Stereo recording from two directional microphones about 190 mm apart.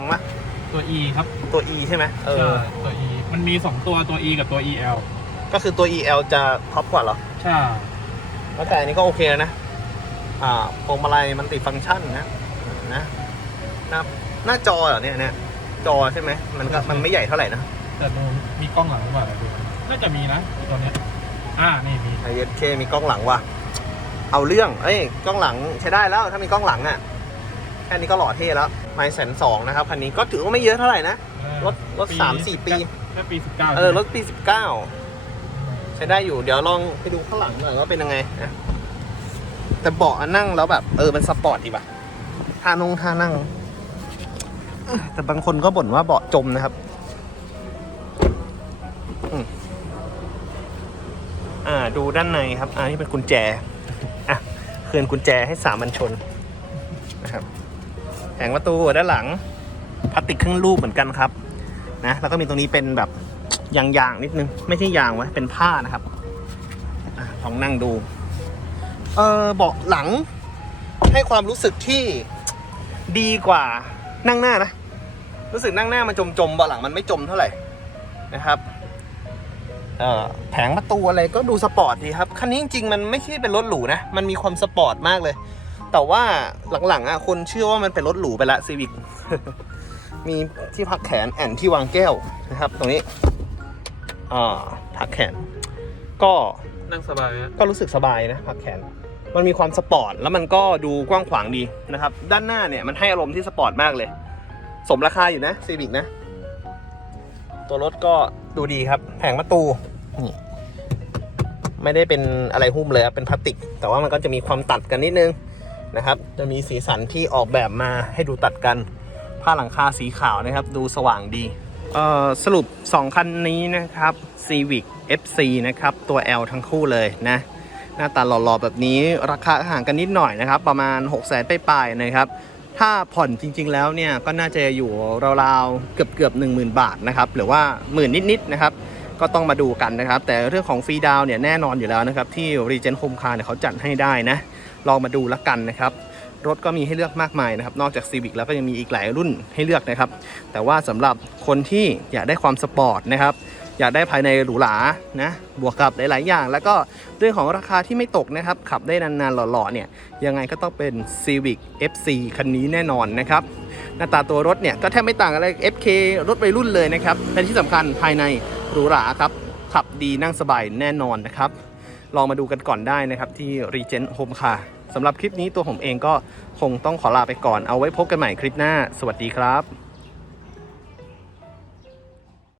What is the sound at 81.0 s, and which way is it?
Speech, 5° right (ahead or behind).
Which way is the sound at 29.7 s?
10° left (ahead or behind).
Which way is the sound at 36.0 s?
5° left (ahead or behind).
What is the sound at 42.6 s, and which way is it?
Speech, 15° left (ahead or behind).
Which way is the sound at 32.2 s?
20° left (ahead or behind).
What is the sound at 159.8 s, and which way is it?
Speech, centre (ahead or behind).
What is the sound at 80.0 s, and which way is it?
Speech, 5° left (ahead or behind).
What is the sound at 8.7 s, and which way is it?
Speech, 10° left (ahead or behind).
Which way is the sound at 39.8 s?
Centre (ahead or behind).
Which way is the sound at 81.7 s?
10° left (ahead or behind).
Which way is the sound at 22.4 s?
10° left (ahead or behind).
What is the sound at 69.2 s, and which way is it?
Speech, 10° left (ahead or behind).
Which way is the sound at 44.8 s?
10° left (ahead or behind).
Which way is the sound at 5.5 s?
Centre (ahead or behind).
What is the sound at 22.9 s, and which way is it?
Speech, 10° left (ahead or behind).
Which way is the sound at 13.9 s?
10° left (ahead or behind).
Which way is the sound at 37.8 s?
5° right (ahead or behind).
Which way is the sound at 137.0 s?
Centre (ahead or behind).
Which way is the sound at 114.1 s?
10° left (ahead or behind).